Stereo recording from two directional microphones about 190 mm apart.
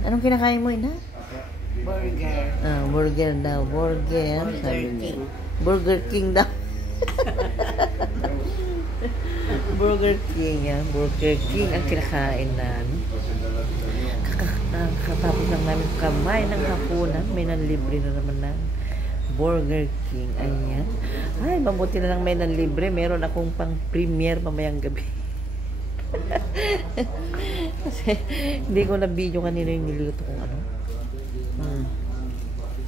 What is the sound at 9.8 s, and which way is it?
Speech, 40° left (ahead or behind).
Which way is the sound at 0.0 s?
25° left (ahead or behind).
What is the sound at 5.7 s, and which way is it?
Speech, 20° left (ahead or behind).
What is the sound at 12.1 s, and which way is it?
Speech, 5° right (ahead or behind).